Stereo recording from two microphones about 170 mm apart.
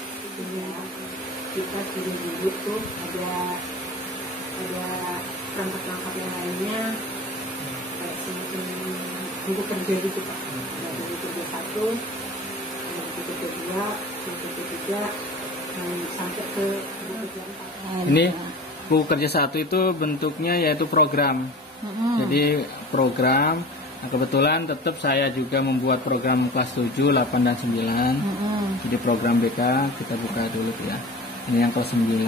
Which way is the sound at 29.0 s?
60° left (ahead or behind).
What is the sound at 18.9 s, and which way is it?
A man's voice, 70° left (ahead or behind).